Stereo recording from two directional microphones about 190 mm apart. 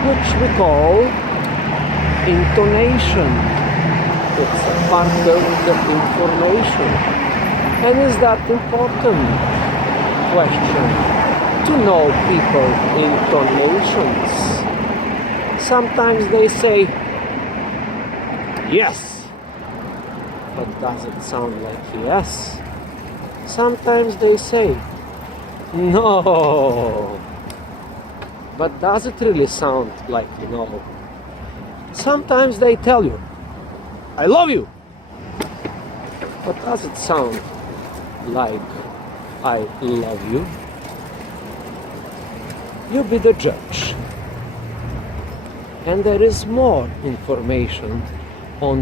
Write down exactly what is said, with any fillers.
which we call intonation. It's a part of the information. And is that important? Question. To know people's intonations. Sometimes they say yes, but does it sound like yes? Sometimes they say no, but does it really sound like no? Sometimes they tell you I love you, but does it sound like I love you? You be the judge. And there is more information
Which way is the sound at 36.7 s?
25° left (ahead or behind).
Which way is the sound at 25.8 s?
25° left (ahead or behind).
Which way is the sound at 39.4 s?
25° left (ahead or behind).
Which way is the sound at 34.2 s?
25° left (ahead or behind).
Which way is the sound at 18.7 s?
25° left (ahead or behind).